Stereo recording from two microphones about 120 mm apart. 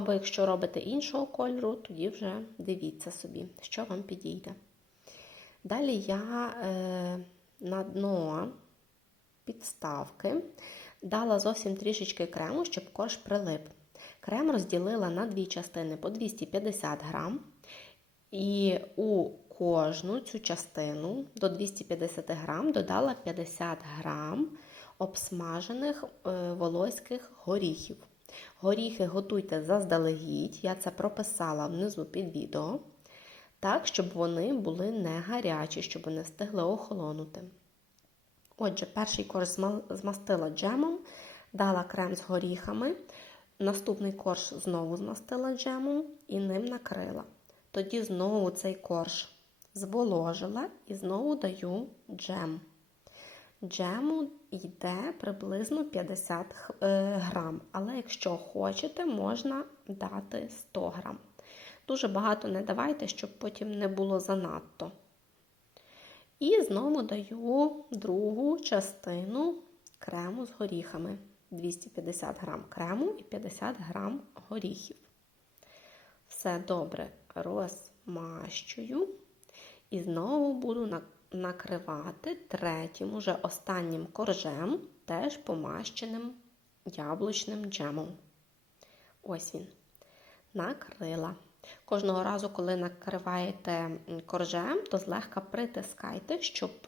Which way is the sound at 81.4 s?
10° left (ahead or behind).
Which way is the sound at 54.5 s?
20° left (ahead or behind).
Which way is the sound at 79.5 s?
15° left (ahead or behind).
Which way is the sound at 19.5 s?
10° left (ahead or behind).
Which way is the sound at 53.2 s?
20° left (ahead or behind).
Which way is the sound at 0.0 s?
10° left (ahead or behind).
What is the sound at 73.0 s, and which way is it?
A woman's voice, 10° left (ahead or behind).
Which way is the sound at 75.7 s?
15° left (ahead or behind).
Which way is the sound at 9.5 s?
20° left (ahead or behind).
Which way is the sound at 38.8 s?
15° left (ahead or behind).